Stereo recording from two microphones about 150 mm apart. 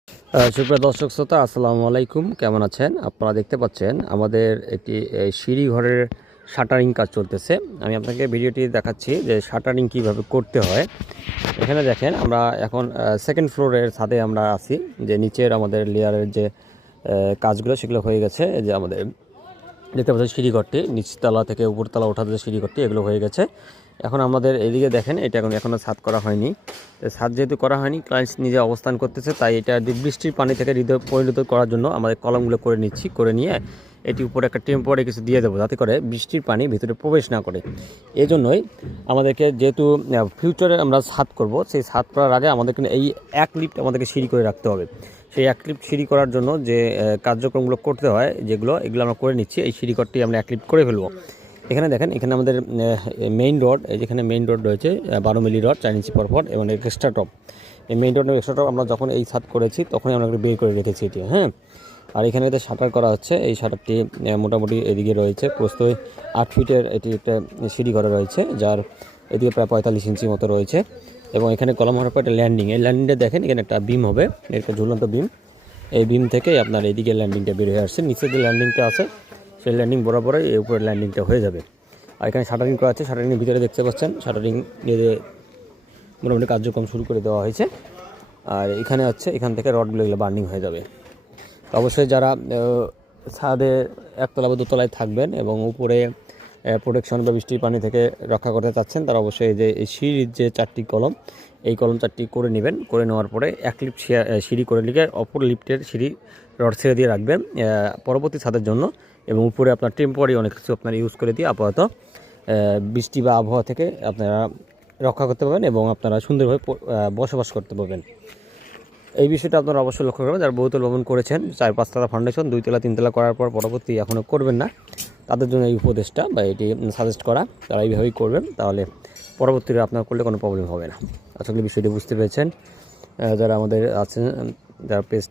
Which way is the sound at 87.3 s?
15° right (ahead or behind).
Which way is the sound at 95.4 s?
45° right (ahead or behind).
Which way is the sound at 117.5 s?
35° right (ahead or behind).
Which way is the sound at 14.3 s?
15° right (ahead or behind).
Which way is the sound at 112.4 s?
30° right (ahead or behind).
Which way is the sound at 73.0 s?
50° right (ahead or behind).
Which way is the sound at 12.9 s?
20° right (ahead or behind).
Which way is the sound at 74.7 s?
30° right (ahead or behind).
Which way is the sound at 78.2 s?
10° right (ahead or behind).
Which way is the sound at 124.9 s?
20° right (ahead or behind).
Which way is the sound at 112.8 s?
20° right (ahead or behind).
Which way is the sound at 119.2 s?
25° right (ahead or behind).